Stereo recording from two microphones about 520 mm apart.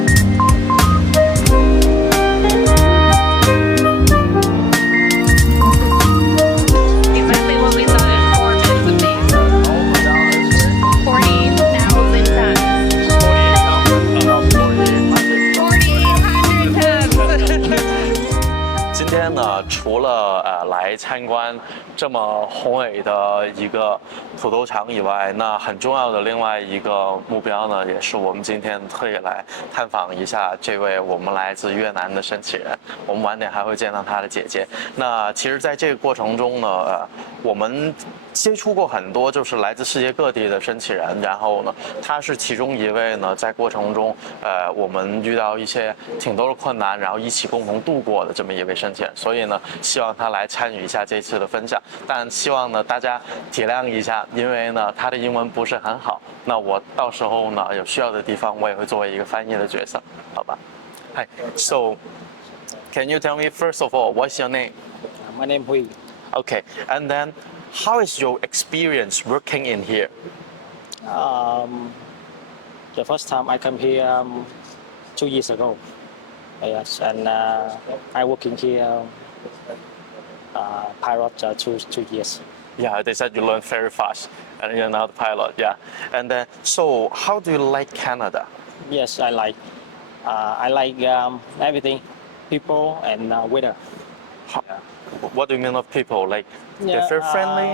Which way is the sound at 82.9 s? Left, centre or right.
Right.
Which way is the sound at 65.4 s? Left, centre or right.
Left.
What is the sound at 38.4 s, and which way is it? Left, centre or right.
Speech, right.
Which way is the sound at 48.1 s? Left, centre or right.
Right.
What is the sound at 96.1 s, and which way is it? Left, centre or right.
Speech, right.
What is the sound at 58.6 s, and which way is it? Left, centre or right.
Speech, right.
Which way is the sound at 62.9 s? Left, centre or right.
Right.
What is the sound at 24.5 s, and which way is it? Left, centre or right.
Speech, right.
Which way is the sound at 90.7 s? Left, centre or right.
Left.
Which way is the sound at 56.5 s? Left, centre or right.
Right.